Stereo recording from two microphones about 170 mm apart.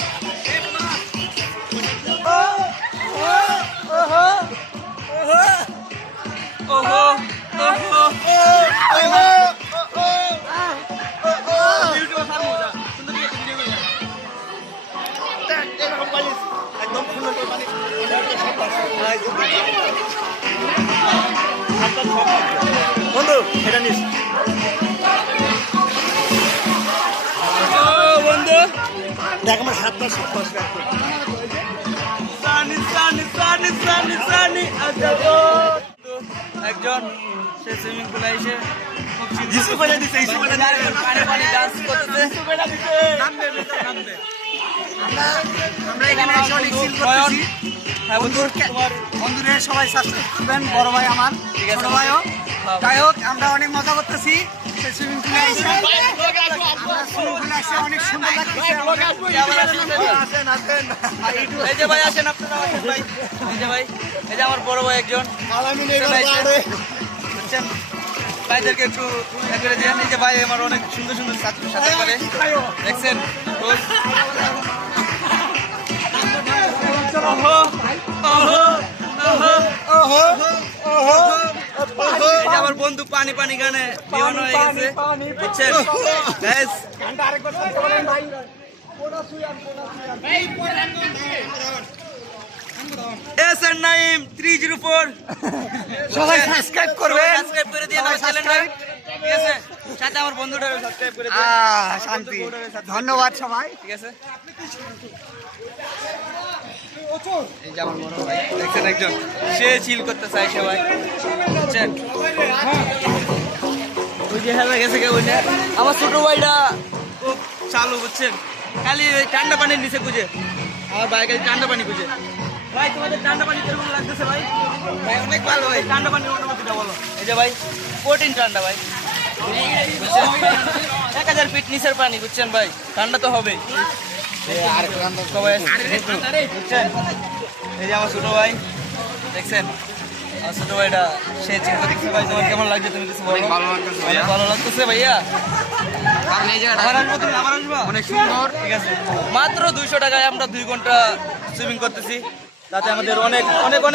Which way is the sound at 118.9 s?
5° right (ahead or behind).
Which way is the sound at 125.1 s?
20° left (ahead or behind).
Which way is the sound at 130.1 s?
5° right (ahead or behind).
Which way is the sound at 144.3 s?
10° right (ahead or behind).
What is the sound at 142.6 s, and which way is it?
Speech, 10° right (ahead or behind).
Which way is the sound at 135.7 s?
5° left (ahead or behind).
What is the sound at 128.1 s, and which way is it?
Speech, 10° right (ahead or behind).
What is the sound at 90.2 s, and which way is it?
A man's voice, 60° left (ahead or behind).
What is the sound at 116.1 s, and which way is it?
Speech, 10° right (ahead or behind).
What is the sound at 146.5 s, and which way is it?
Speech, 30° left (ahead or behind).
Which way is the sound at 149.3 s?
5° right (ahead or behind).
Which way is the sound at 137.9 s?
5° right (ahead or behind).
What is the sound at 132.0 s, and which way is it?
Speech, 10° right (ahead or behind).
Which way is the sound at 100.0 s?
Centre (ahead or behind).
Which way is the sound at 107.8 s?
5° left (ahead or behind).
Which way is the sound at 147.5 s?
5° right (ahead or behind).